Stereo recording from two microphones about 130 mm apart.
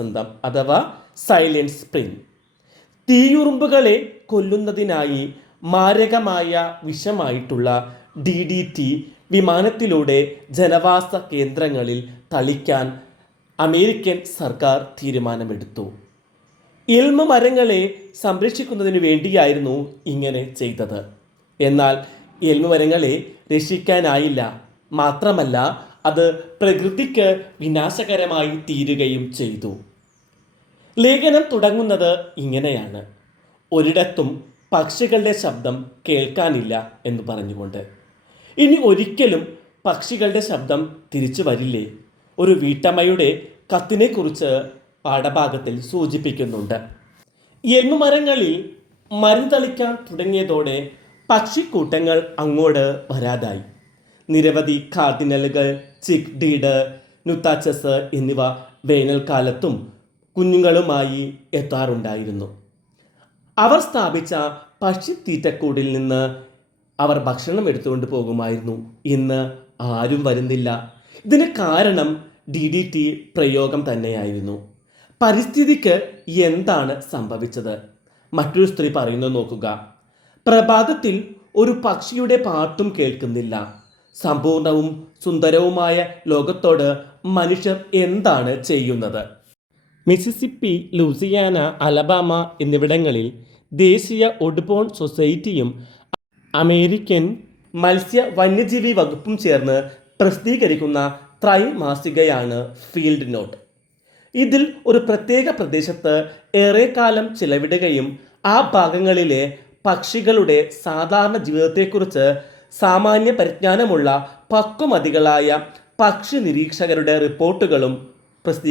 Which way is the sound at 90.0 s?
40° left (ahead or behind).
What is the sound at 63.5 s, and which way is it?
Speech, 30° left (ahead or behind).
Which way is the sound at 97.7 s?
25° left (ahead or behind).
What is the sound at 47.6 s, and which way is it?
Speech, 35° left (ahead or behind).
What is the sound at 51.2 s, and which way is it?
Speech, 30° left (ahead or behind).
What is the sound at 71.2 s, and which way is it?
Speech, 30° left (ahead or behind).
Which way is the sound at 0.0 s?
30° left (ahead or behind).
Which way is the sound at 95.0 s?
40° left (ahead or behind).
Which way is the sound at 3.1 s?
30° left (ahead or behind).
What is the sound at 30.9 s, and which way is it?
Speech, 35° left (ahead or behind).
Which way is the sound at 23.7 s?
30° left (ahead or behind).